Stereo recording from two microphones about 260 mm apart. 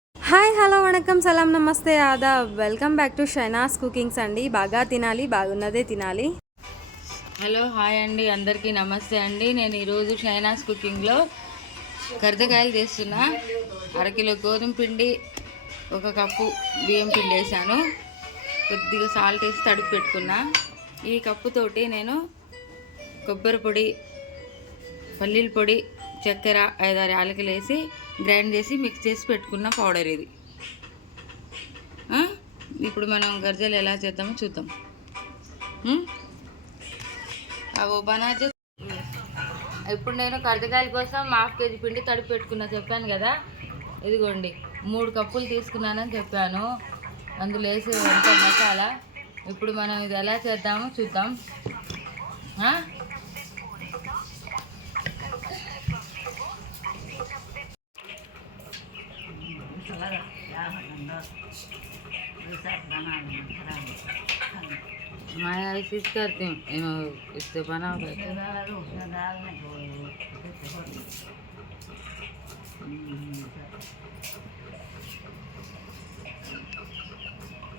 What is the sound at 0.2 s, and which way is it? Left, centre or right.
A woman's voice, centre.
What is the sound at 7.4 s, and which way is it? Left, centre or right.
A woman's voice, left.